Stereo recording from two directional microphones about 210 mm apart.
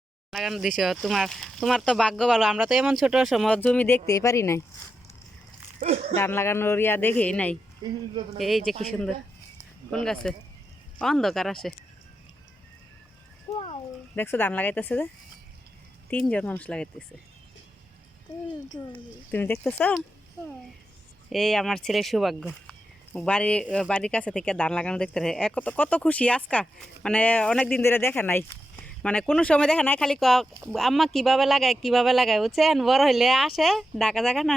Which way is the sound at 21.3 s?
Centre (ahead or behind).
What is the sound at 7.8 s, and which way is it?
Speech, 20° right (ahead or behind).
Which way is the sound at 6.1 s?
10° left (ahead or behind).